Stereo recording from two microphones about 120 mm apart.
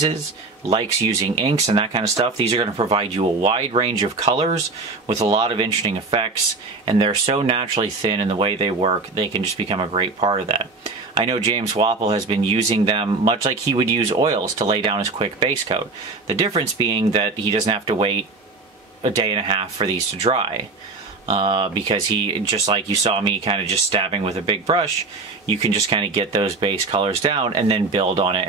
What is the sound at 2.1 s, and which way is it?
Speech, 55° right (ahead or behind).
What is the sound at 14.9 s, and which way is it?
Speech, 40° right (ahead or behind).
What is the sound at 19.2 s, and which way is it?
Speech, 45° right (ahead or behind).